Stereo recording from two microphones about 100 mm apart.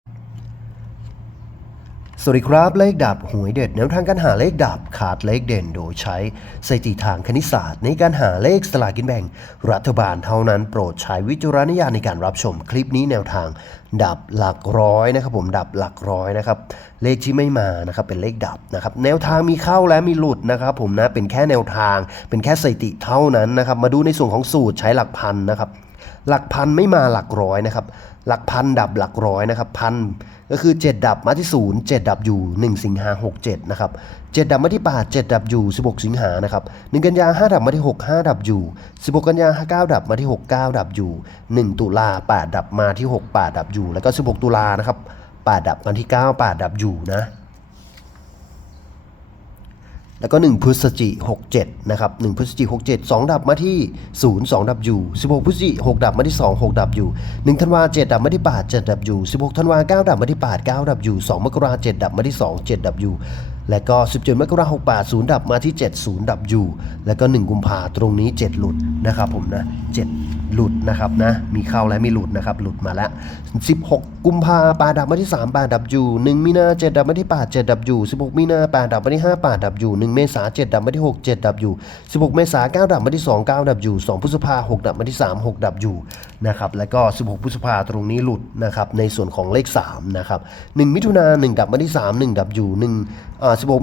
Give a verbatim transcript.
สวัสดีครับเลขดับหวยเด็ดแนวทางการหาเลขดับขาดเลขเด่นโดยใช้สถิติทางคณิตศาสตร์ในการหาเลขสลากกินแบ่งรัฐบาลเท่านั้นโปรดใช้วิจารณญาณในการรับชมคลิปนี้แนวทางดับหลักร้อยนะครับผมดับหลักร้อยนะครับเลขที่ไม่มานะครับเป็นเลขดับนะครับแนวทางมีเข้าและมีหลุดนะครับผมนะเป็นแค่แนวทางเป็นแค่สถิติเท่านั้นนะครับมาดูในส่วนของสูตรใช้หลักพันนะครับหลักพันไม่มาหลักร้อยนะครับหลักพันดับหลักร้อยนะครับพันก็คือเจ็ดดับมาที่ศูนย์เจ็ดดับอยู่หนึ่งสิงหาหกเจ็ดนะครับเจ็ดดับมาที่แปดเจ็ดดับอยู่สิบหกสิงหานะครับหนึ่งกันยาห้าดับมาที่หก ห้าดับอยู่สิบหกกันยาเก้าดับมาที่หก เก้าดับอยู่หนึ่งตุลาแปดดับมาที่หก แปดดับอยู่แล้วก็สิบหกตุลานะครับแปดดับมาที่เก้า แปดดับอยู่นะแล้วก็หนึ่งพฤศจิกายนหกเจ็ดนะครับหนึ่งพฤศจิกายนหกเจ็ด สองดับมาที่ศูนย์ สองดับอยู่สิบหกพฤศจิกายนหกดับมาที่สอง หกดับอยู่หนึ่งธันวาคมเจ็ดดับมาที่แปด เจ็ดดับอยู่สิบหกธันวาคมเก้าดับมาที่แปด เก้าดับอยู่สองมกราคมเจ็ดดับมาที่สอง เจ็ดดับอยู่และก็สิบเจ็ดมกราคมหกแปด ศูนย์ดับมาที่เจ็ด ศูนย์ดับอยู่แล้วก็หนึ่งกุมภาพันธ์ตรงนี้เจ็ดหลุดนะครับผมนะเจ็ดหลุดนะครับนะมีเข้าและมีหลุดนะครับหลุดมาแล้วสิบหกกุมภาพันธ์แปดดับมาที่สาม แปดดับอยู่หนึ่งมีนาเจ็ดดับมาที่แปด เจ็ดดับอยู่สิบหกมีนาแปดดับมาที่ห้า แปดดับอยู่หนึ่งเมษายนเจ็ดดับมาที่หก เจ็ดดับอยู่สิบหกเมษายนเก้าดับมาที่สอง เก้าดับอยู่สองพฤษภาคมหกดับมาที่สาม หกดับอยู่นะครับแล้วก็สิบหกพฤษภาคมตรงนี้หลุดนะครับในส่วนของเลขสามนะครับหนึ่งมิถุนายนหนึ่งดับมาที่สาม หนึ่งดับอยู่หนึ่งอ่าสิบหก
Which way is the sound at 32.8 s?
20° left (ahead or behind).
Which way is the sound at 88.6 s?
30° left (ahead or behind).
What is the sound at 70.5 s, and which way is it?
A man's voice, 15° left (ahead or behind).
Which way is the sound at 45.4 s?
40° left (ahead or behind).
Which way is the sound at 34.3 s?
45° left (ahead or behind).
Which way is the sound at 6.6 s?
30° left (ahead or behind).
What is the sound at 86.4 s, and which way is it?
A man's voice, 15° left (ahead or behind).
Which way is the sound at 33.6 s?
35° left (ahead or behind).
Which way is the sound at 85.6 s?
30° left (ahead or behind).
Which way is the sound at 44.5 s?
25° left (ahead or behind).